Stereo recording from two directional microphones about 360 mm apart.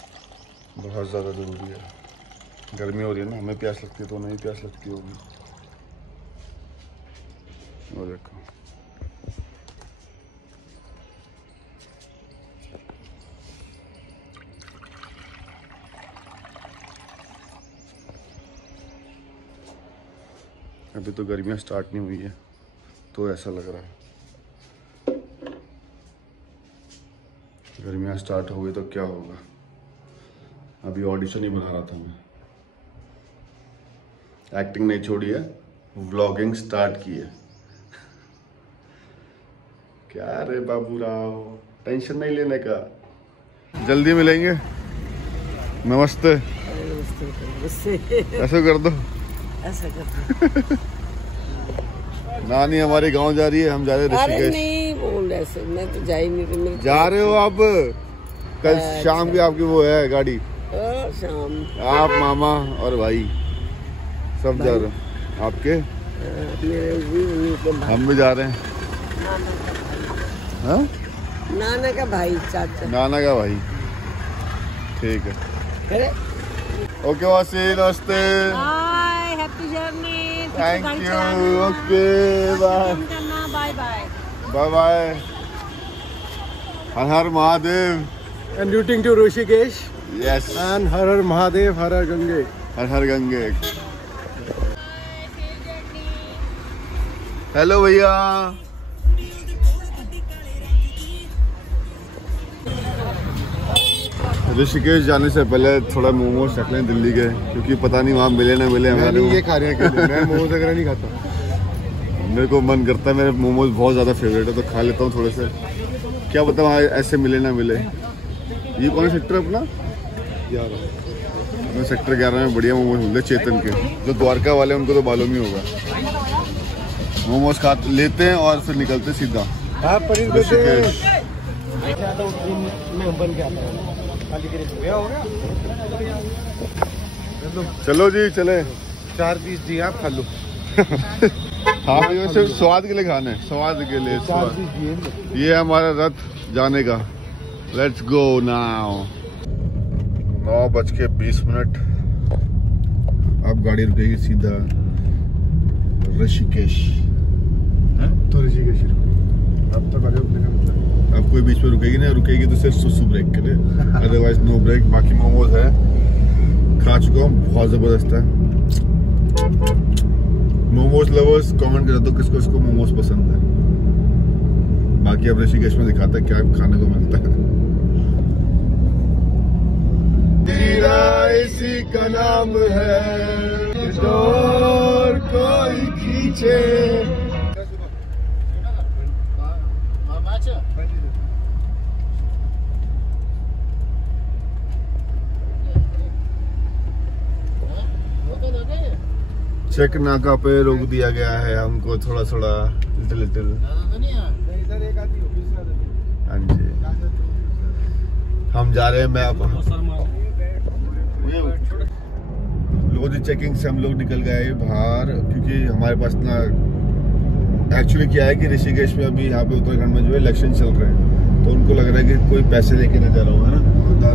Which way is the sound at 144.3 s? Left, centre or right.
Centre.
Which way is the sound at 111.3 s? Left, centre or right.
Centre.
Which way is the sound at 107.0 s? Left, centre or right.
Right.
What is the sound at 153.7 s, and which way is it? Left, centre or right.
Speech, centre.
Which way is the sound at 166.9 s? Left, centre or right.
Centre.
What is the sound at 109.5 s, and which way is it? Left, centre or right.
Speech, centre.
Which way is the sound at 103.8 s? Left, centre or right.
Centre.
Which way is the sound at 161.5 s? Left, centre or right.
Centre.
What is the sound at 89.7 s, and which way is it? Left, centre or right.
Speech, centre.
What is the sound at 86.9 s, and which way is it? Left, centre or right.
Speech, centre.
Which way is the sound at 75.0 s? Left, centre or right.
Centre.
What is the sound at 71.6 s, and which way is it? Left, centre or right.
Speech, centre.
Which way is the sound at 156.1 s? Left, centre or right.
Centre.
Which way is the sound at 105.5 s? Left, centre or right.
Centre.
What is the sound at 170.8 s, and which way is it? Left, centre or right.
Speech, centre.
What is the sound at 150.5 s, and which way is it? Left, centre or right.
Speech, centre.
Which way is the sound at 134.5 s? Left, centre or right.
Centre.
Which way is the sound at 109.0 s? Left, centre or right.
Centre.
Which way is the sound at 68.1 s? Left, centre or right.
Centre.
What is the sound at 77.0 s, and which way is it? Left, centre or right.
Speech, centre.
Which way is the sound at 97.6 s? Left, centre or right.
Centre.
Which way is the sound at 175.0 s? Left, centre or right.
Centre.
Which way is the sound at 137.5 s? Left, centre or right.
Centre.